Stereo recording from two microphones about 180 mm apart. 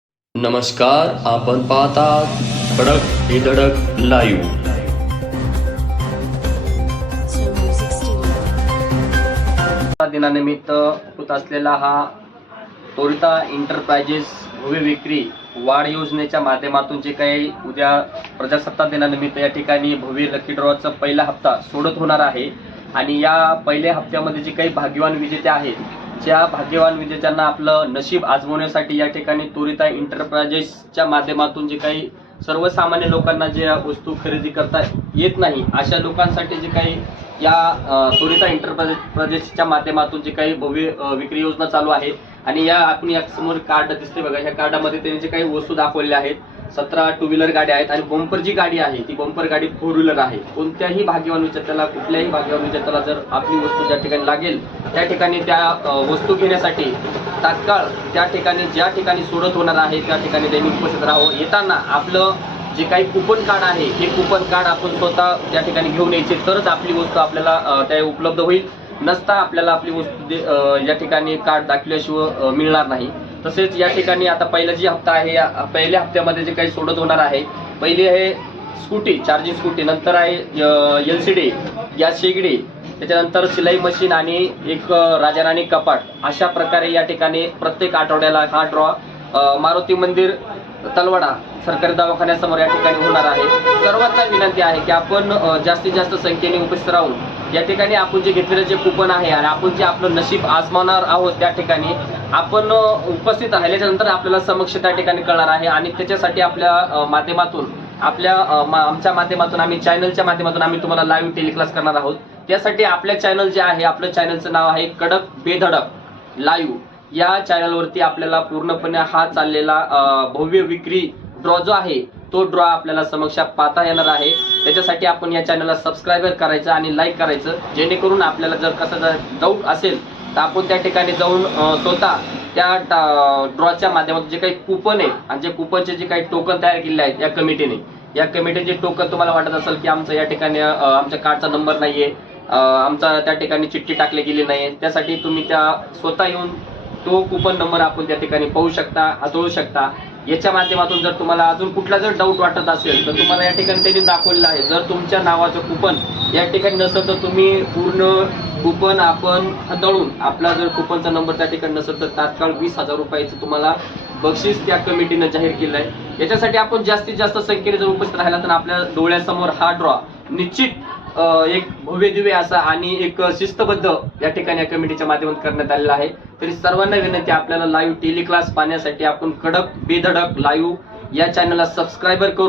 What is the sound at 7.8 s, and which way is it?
Music, centre (ahead or behind).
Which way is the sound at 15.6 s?
Centre (ahead or behind).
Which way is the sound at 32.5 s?
5° right (ahead or behind).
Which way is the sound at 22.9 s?
10° right (ahead or behind).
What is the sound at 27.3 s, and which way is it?
Speech, 5° right (ahead or behind).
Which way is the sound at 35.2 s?
25° right (ahead or behind).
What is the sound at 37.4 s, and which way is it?
A man's voice, 20° right (ahead or behind).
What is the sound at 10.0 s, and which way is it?
Speech, centre (ahead or behind).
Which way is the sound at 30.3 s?
5° right (ahead or behind).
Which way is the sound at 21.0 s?
10° right (ahead or behind).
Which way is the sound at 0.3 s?
Centre (ahead or behind).